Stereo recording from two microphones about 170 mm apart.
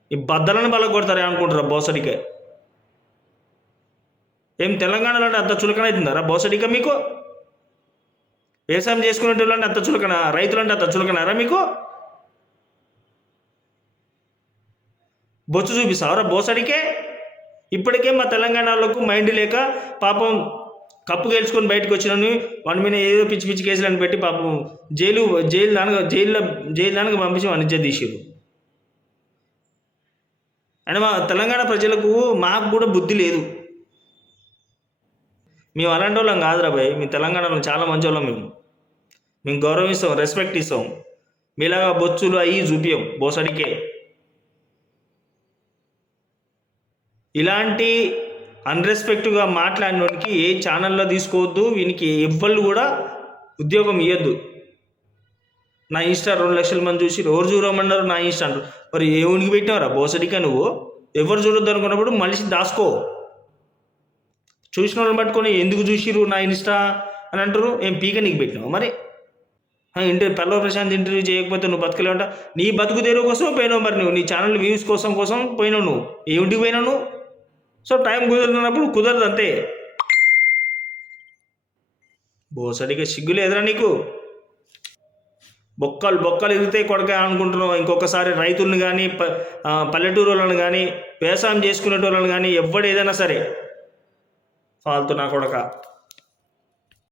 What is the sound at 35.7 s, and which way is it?
A man's voice, 5° left (ahead or behind).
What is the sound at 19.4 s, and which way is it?
A man's voice, 10° left (ahead or behind).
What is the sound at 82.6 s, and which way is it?
A man's voice, 5° left (ahead or behind).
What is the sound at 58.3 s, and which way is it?
A man's voice, 5° left (ahead or behind).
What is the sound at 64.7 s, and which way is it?
A man's voice, centre (ahead or behind).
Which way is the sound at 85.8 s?
5° left (ahead or behind).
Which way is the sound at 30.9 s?
5° left (ahead or behind).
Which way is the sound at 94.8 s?
5° left (ahead or behind).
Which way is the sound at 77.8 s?
Centre (ahead or behind).